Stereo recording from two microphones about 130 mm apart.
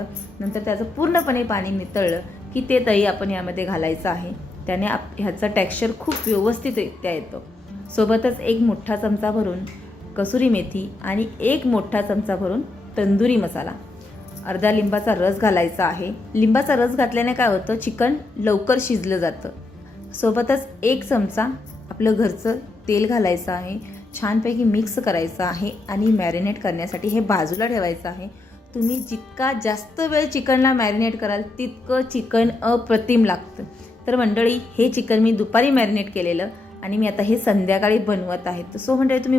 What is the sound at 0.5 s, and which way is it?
A woman's voice, 20° left (ahead or behind).